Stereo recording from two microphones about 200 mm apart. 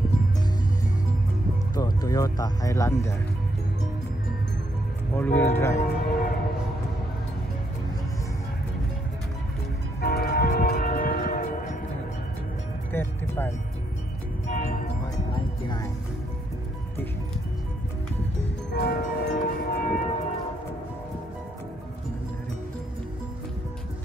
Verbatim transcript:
Ito, Toyota Highlander all-wheel drive. thirty-five ninety-nine.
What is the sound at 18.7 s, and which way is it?
Music, 50° left (ahead or behind).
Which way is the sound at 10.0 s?
50° left (ahead or behind).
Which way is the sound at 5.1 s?
10° left (ahead or behind).